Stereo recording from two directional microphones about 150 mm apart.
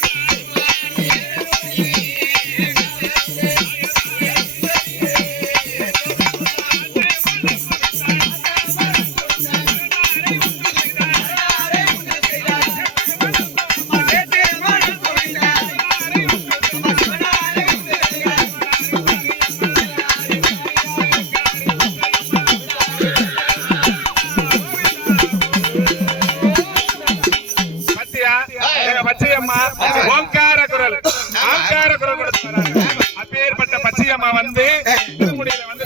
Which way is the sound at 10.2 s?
35° right (ahead or behind).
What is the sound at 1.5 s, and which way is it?
Music, 70° left (ahead or behind).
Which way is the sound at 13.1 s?
50° left (ahead or behind).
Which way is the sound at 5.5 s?
65° left (ahead or behind).